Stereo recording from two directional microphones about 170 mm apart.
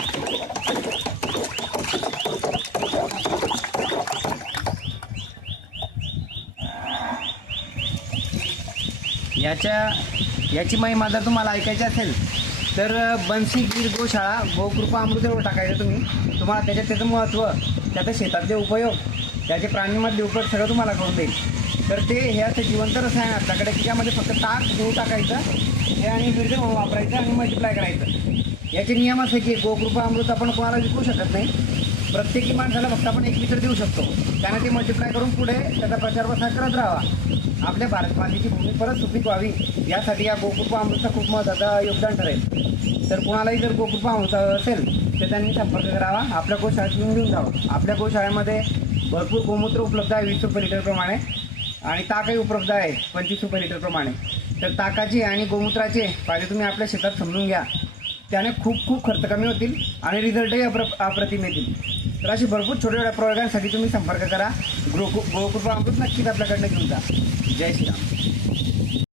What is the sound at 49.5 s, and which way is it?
Speech, 15° left (ahead or behind).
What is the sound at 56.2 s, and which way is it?
Speech, 20° left (ahead or behind).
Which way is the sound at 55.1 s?
5° left (ahead or behind).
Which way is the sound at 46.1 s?
20° left (ahead or behind).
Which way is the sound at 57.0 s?
5° left (ahead or behind).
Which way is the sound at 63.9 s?
15° left (ahead or behind).